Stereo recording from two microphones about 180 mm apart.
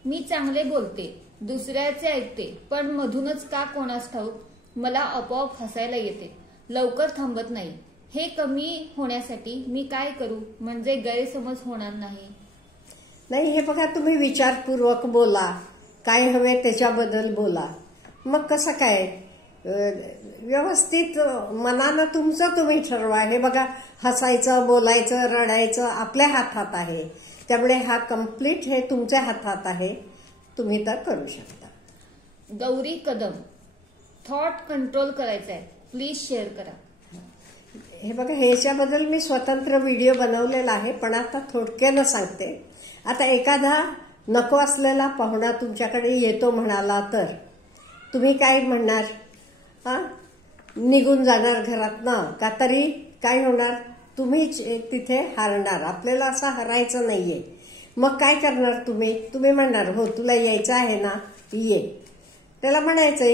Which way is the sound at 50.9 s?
20° left (ahead or behind).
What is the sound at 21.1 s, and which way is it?
A woman's voice, 20° left (ahead or behind).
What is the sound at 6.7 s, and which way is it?
A woman's voice, 15° right (ahead or behind).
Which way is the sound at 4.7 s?
15° right (ahead or behind).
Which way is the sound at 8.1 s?
25° left (ahead or behind).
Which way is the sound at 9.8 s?
15° right (ahead or behind).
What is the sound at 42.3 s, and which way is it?
A woman's voice, 20° left (ahead or behind).